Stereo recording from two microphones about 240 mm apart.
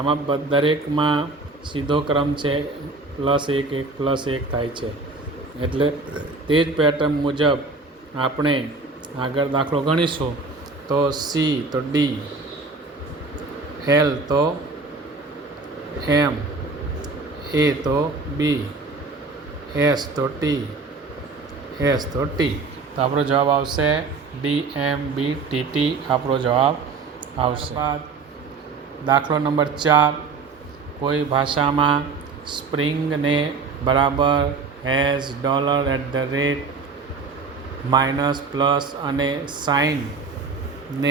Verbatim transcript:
આમાં દરેકમાં સીધો ક્રમ છે, પ્લસ એક એક પ્લસ એક થાય છે. એટલે તે જ પેટર્ન મુજબ આપણે આગળ દાખલો ગણીશું. તો સી તો ડી, એલ તો એમ, એ તો બી, એસ તો ટી, એસ તો ટી. તો આપણો જવાબ આવશે ડી એમ બી ટી ટી આપણો જવાબ આવશે. બાદ દાખલો નંબર ચાર, કોઈ ભાષામાં સ્પ્રિંગને બરાબર has, dollar, at the rate, minus, plus અને સાઇન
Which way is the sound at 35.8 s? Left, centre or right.
Right.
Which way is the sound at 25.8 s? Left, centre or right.
Centre.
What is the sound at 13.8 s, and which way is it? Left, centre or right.
Speech, centre.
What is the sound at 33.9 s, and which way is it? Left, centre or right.
Speech, centre.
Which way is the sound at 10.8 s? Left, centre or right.
Centre.